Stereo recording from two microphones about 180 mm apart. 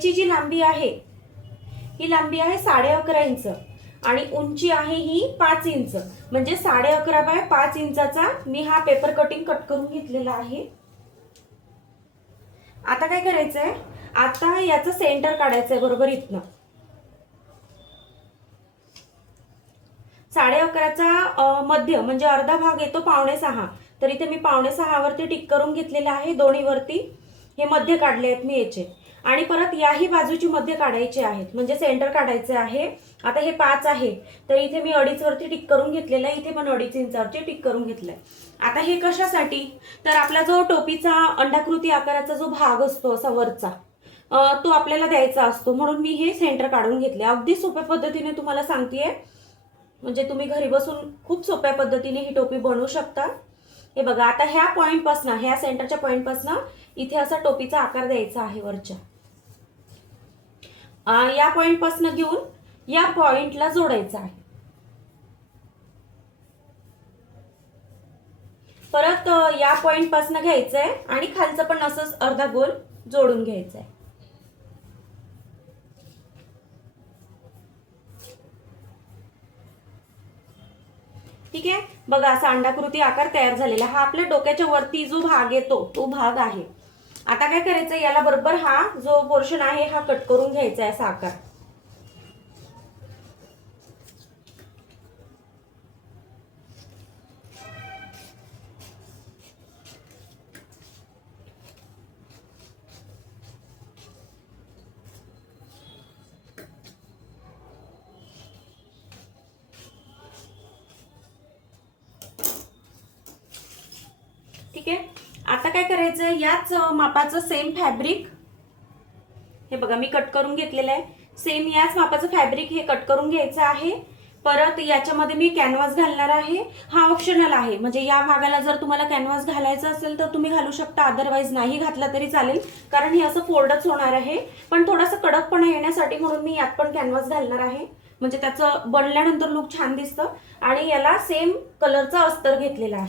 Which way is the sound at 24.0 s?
35° right (ahead or behind).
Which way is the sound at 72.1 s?
25° right (ahead or behind).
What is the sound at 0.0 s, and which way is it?
A woman's voice, 30° right (ahead or behind).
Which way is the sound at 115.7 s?
45° right (ahead or behind).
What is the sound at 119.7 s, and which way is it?
A woman's voice, 45° right (ahead or behind).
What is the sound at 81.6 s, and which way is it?
A woman's voice, 40° right (ahead or behind).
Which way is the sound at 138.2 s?
35° right (ahead or behind).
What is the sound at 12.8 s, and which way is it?
A woman's voice, 15° right (ahead or behind).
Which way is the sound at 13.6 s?
40° right (ahead or behind).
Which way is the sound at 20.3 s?
40° right (ahead or behind).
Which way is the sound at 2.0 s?
35° right (ahead or behind).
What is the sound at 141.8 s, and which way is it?
A woman's voice, 40° right (ahead or behind).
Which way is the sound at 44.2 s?
35° right (ahead or behind).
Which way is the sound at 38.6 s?
40° right (ahead or behind).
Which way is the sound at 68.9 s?
30° right (ahead or behind).